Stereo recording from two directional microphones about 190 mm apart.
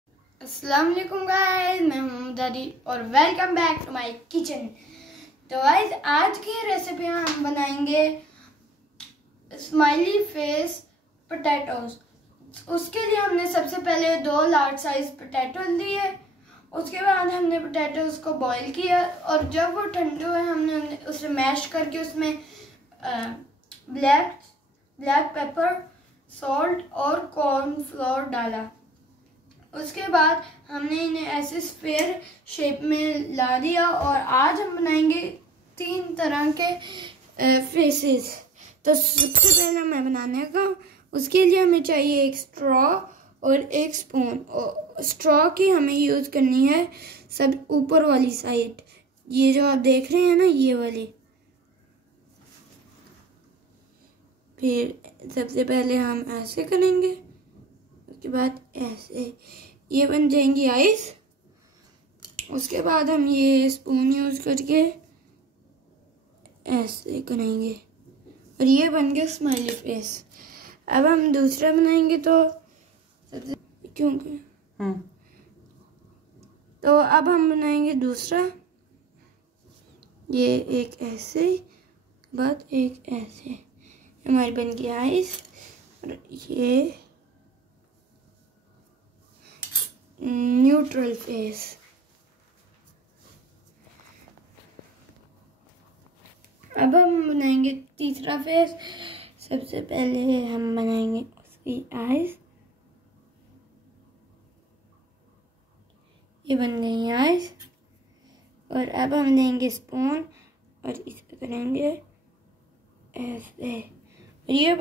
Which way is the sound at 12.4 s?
10° left (ahead or behind).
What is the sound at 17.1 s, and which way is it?
A child's voice, 5° left (ahead or behind).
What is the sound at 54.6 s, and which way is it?
A child's voice, 50° right (ahead or behind).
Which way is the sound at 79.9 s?
55° right (ahead or behind).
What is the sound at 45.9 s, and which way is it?
Speech, 50° right (ahead or behind).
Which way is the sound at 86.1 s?
55° right (ahead or behind).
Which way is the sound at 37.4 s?
55° right (ahead or behind).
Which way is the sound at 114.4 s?
25° right (ahead or behind).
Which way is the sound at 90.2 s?
45° right (ahead or behind).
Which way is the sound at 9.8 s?
5° left (ahead or behind).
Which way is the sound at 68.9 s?
40° right (ahead or behind).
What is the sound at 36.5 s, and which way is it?
Child singing, 25° right (ahead or behind).